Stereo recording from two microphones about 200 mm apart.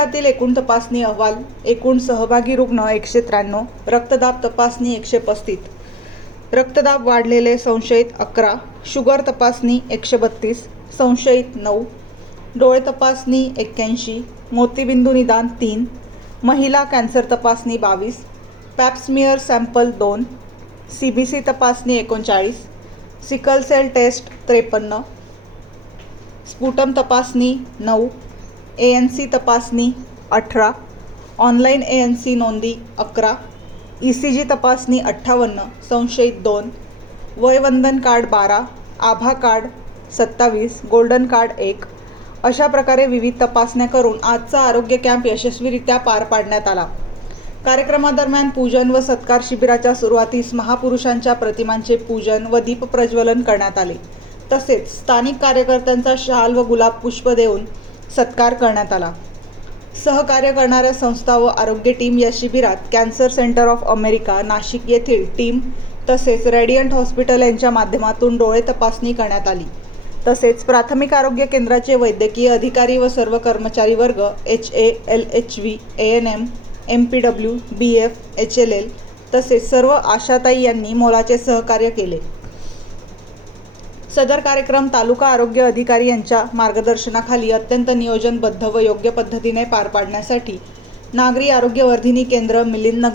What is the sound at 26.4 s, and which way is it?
A woman's voice, 25° left (ahead or behind).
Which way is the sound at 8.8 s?
25° left (ahead or behind).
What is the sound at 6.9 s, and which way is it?
A woman's voice, 25° left (ahead or behind).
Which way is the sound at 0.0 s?
25° left (ahead or behind).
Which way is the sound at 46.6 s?
25° left (ahead or behind).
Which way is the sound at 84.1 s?
25° left (ahead or behind).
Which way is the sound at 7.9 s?
45° left (ahead or behind).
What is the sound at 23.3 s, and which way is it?
A woman's voice, 20° left (ahead or behind).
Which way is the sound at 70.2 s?
25° left (ahead or behind).